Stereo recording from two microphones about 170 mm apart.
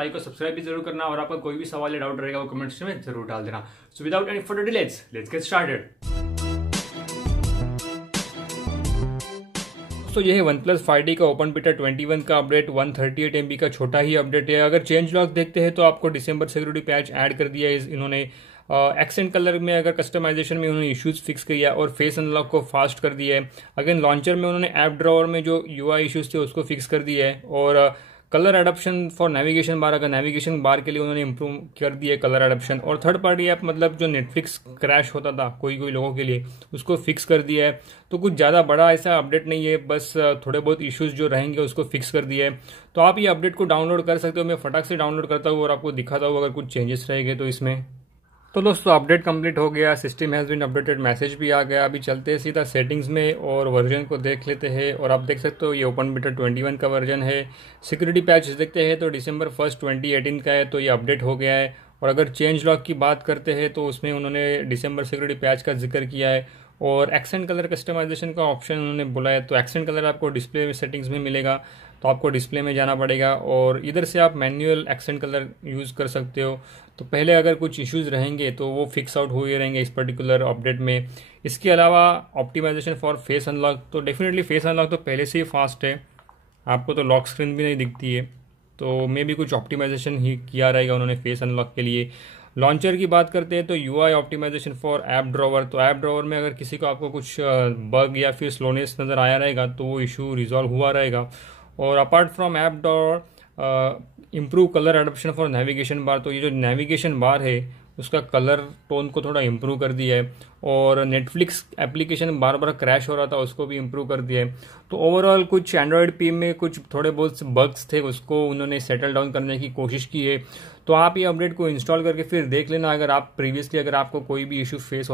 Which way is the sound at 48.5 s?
10° right (ahead or behind).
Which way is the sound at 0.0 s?
5° right (ahead or behind).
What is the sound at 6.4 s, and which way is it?
Music, centre (ahead or behind).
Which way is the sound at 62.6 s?
35° right (ahead or behind).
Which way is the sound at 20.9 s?
35° right (ahead or behind).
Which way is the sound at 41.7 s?
35° right (ahead or behind).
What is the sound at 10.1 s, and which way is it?
Speech, 30° right (ahead or behind).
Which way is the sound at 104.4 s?
40° right (ahead or behind).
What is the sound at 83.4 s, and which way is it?
A man's voice, 35° right (ahead or behind).